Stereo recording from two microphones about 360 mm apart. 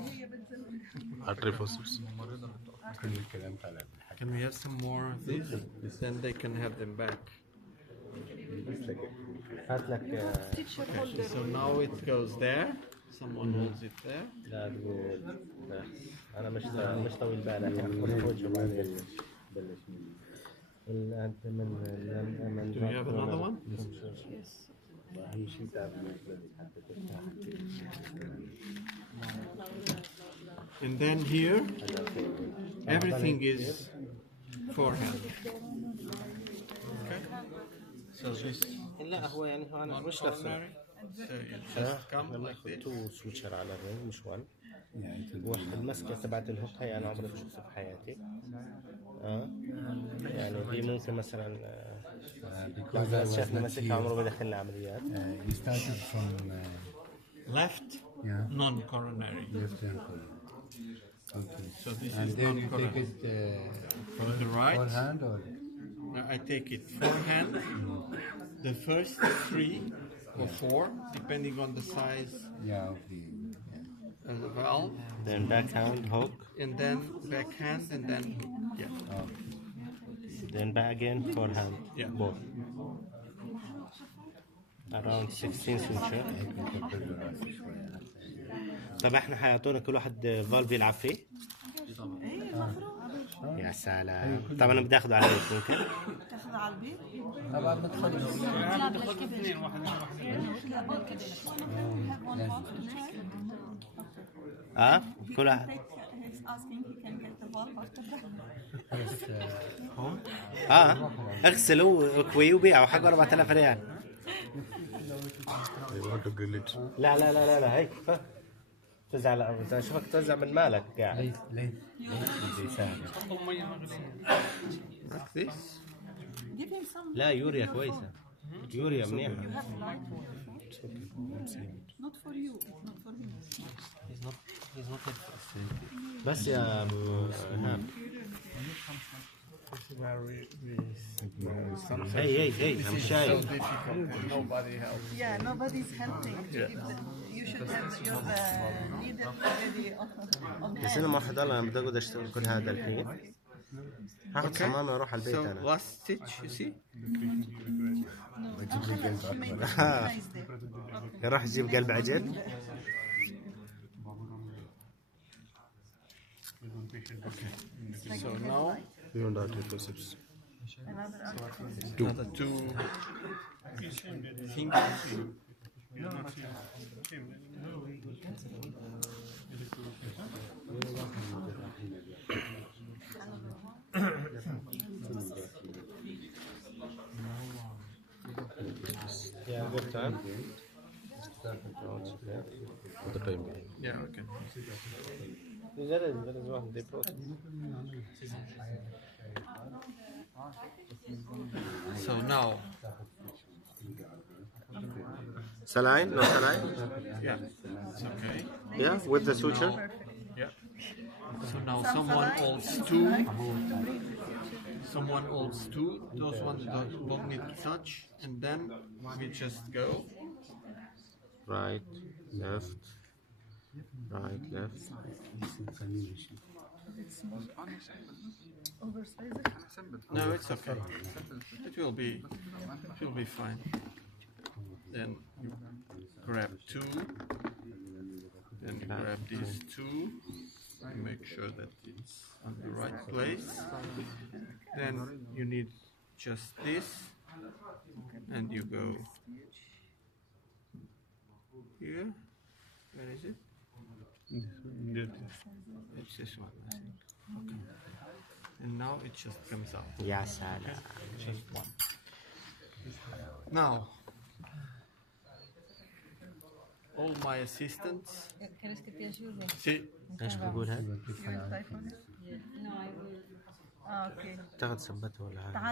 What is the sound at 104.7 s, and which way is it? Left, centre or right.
Speech, left.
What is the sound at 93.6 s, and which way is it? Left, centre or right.
A man's voice, left.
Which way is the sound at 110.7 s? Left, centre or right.
Left.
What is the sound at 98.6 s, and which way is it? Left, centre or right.
A man's voice, left.